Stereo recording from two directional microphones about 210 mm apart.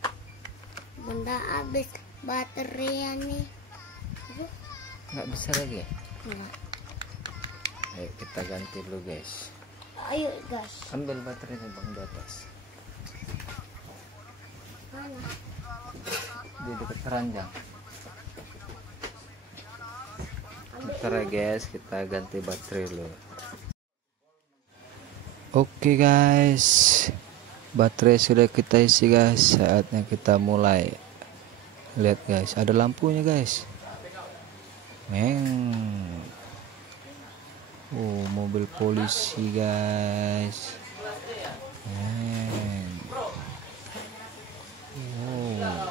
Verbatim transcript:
Bunda habis baterai nih. Nggak bisa lagi ya? Nggak. Ayo kita ganti dulu guys. Ayo guys. Ambil baterainya bang di atas. Mana? Di dekat keranjang. Bentar ya guys, kita ganti baterai dulu. Oke guys, baterai sudah kita isi guys. Saatnya kita mulai. Lihat guys, ada lampunya guys. Meng. Oh, mobil polisi guys. Meng. Oh.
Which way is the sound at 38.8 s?
35° right (ahead or behind).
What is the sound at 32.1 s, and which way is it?
Speech, 40° right (ahead or behind).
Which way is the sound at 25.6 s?
40° right (ahead or behind).